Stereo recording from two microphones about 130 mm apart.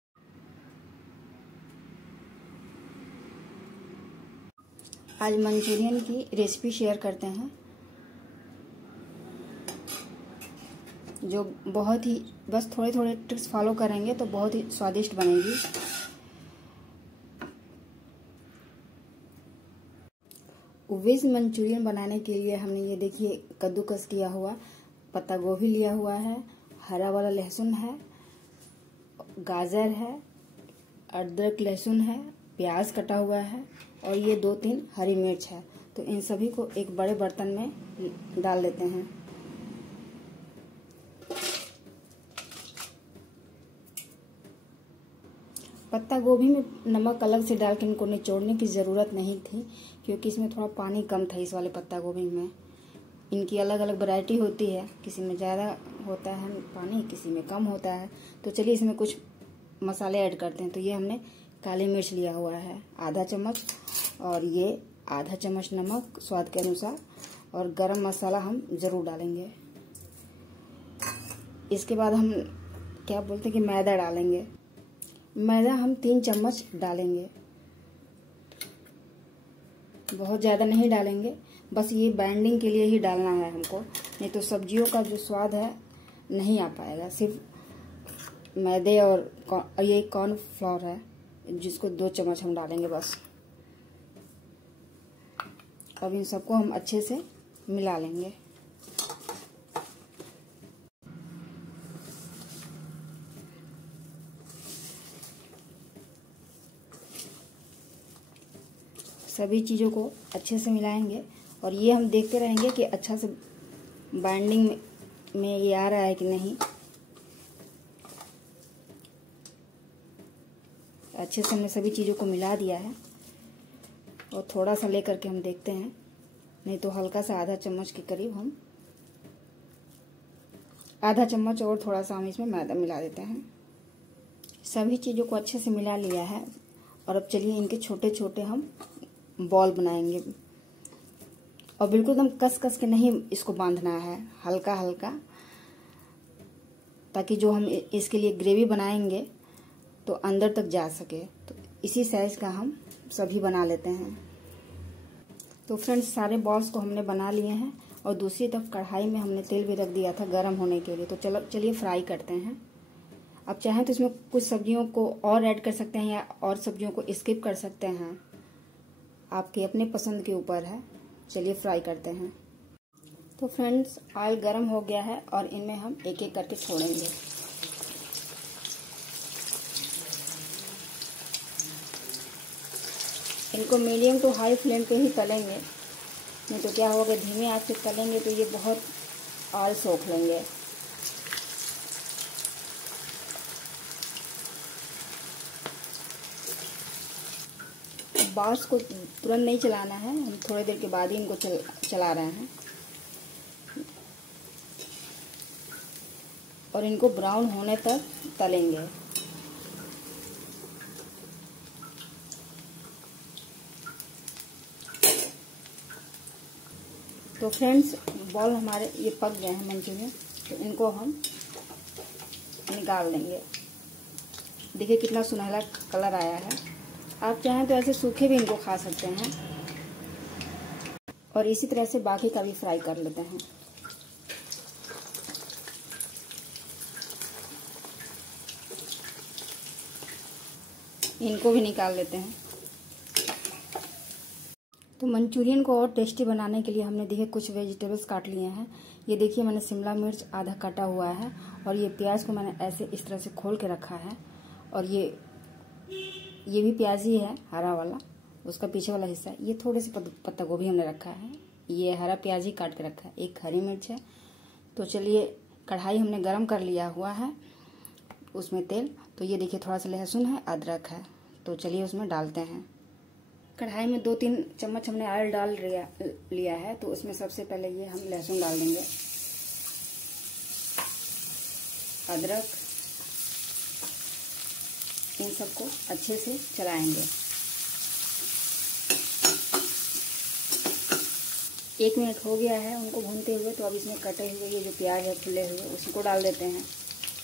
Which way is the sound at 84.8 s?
20° left (ahead or behind).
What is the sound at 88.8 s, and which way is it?
A woman's voice, 40° left (ahead or behind).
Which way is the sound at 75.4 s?
25° left (ahead or behind).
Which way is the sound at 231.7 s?
25° left (ahead or behind).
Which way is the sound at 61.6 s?
50° left (ahead or behind).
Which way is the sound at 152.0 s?
15° right (ahead or behind).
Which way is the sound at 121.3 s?
45° left (ahead or behind).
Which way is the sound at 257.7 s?
30° left (ahead or behind).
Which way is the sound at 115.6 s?
40° left (ahead or behind).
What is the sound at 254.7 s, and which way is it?
A woman's voice, 30° left (ahead or behind).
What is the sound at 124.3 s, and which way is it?
Speech, 50° left (ahead or behind).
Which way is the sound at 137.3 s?
30° left (ahead or behind).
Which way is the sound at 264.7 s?
15° right (ahead or behind).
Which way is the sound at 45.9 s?
25° left (ahead or behind).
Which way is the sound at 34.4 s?
35° left (ahead or behind).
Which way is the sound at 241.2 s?
Centre (ahead or behind).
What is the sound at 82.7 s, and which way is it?
A woman's voice, centre (ahead or behind).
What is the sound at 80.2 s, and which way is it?
A woman's voice, 45° left (ahead or behind).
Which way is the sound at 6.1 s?
10° right (ahead or behind).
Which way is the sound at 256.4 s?
25° left (ahead or behind).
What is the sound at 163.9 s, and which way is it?
Speech, 5° right (ahead or behind).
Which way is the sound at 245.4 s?
15° left (ahead or behind).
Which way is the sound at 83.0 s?
15° right (ahead or behind).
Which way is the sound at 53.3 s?
Centre (ahead or behind).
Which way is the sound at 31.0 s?
35° left (ahead or behind).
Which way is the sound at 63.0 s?
25° left (ahead or behind).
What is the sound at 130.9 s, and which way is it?
Speech, 15° left (ahead or behind).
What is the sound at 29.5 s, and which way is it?
A woman's voice, 20° left (ahead or behind).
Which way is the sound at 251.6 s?
20° left (ahead or behind).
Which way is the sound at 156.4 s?
15° left (ahead or behind).